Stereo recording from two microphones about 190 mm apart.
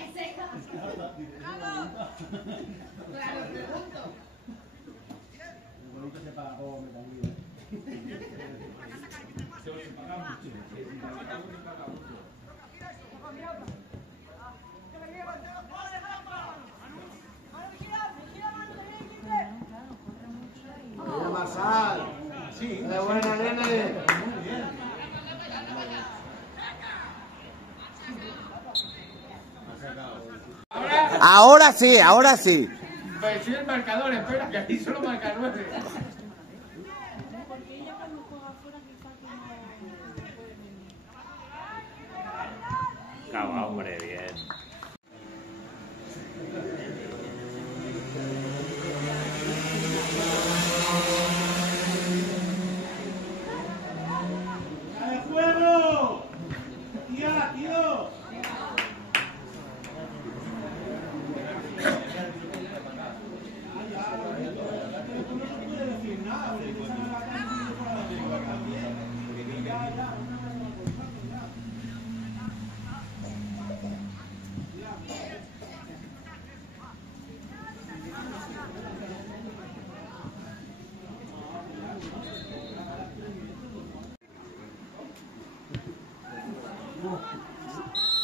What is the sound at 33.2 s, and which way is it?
A man's voice, centre (ahead or behind).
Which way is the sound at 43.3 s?
10° right (ahead or behind).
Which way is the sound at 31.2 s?
20° right (ahead or behind).